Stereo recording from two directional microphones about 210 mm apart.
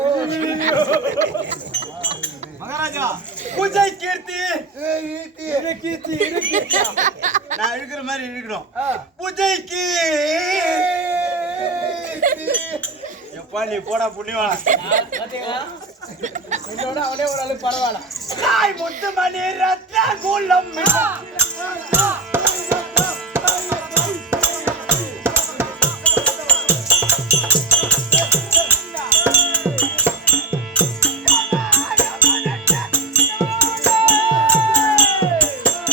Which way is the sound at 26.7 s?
10° right (ahead or behind).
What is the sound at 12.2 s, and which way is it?
Music, 40° right (ahead or behind).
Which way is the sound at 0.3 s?
35° right (ahead or behind).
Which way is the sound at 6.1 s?
35° right (ahead or behind).